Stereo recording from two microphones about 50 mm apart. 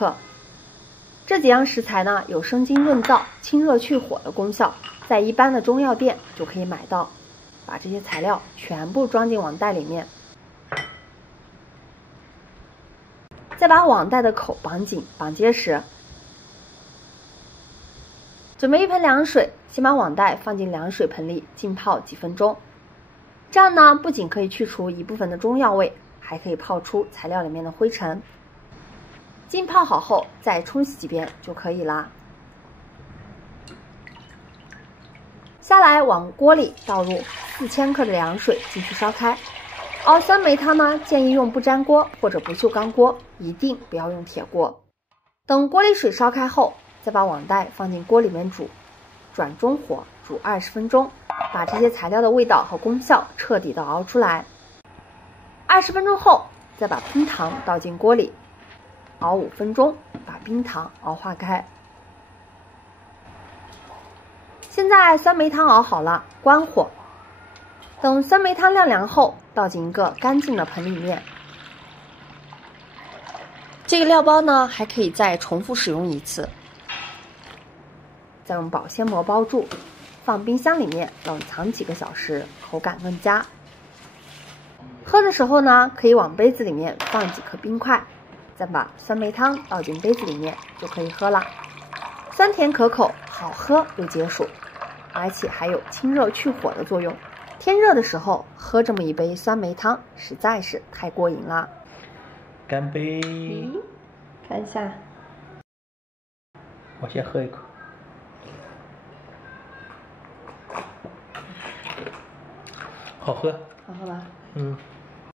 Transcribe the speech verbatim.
克。这几样食材呢，有生津润燥、清热去火的功效，在一般的中药店就可以买到。把这些材料全部装进网袋里面，再把网袋的口绑紧、绑结实。准备一盆凉水，先把网袋放进凉水盆里浸泡几分钟。这样呢，不仅可以去除一部分的中药味，还可以泡出材料里面的灰尘。浸泡好后，再冲洗几遍就可以啦。下来往锅里倒入四千克的凉水进去烧开。熬酸梅汤呢，建议用不粘锅或者不锈钢锅，一定不要用铁锅。等锅里水烧开后，再把网袋放进锅里面煮，转中火煮二十分钟，把这些材料的味道和功效彻底的熬出来。二十分钟后，再把冰糖倒进锅里，熬五分钟，把冰糖熬化开。现在酸梅汤熬好了，关火。等酸梅汤晾凉后，倒进一个干净的盆里面。这个料包呢，还可以再重复使用一次。再用保鲜膜包住，放冰箱里面冷藏几个小时，口感更佳。喝的时候呢，可以往杯子里面放几颗冰块，再把酸梅汤倒进杯子里面就可以喝了。酸甜可口，好喝又解暑，而且还有清热去火的作用。天热的时候喝这么一杯酸梅汤，实在是太过瘾了。干杯！嗯、看一下，我先喝一口。好喝，好喝吧？嗯。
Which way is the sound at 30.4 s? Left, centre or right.
Left.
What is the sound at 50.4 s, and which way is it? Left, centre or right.
Speech, left.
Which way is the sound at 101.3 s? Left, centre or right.
Left.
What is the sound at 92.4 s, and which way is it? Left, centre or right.
Speech, left.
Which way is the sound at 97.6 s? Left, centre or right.
Left.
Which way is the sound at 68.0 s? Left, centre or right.
Left.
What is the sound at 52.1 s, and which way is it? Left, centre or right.
Speech, left.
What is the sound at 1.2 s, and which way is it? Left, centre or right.
A woman's voice, left.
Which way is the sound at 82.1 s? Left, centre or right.
Left.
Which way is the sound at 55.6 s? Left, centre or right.
Left.